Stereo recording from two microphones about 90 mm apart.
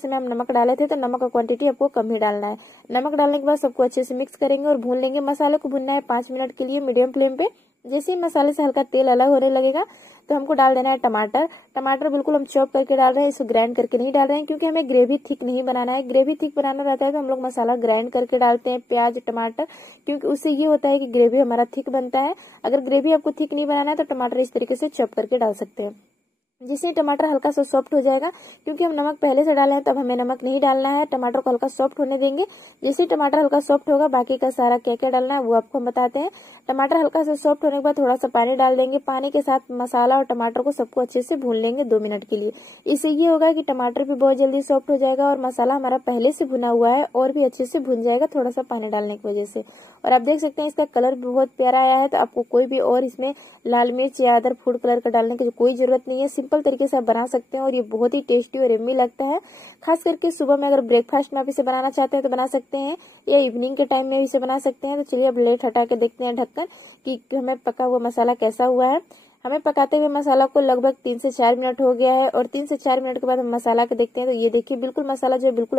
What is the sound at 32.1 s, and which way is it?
Speech, 40° left (ahead or behind).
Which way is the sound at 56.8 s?
40° left (ahead or behind).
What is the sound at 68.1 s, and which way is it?
Speech, 45° left (ahead or behind).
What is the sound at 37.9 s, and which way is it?
Speech, 30° left (ahead or behind).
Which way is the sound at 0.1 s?
30° left (ahead or behind).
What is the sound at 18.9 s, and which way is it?
Speech, 35° left (ahead or behind).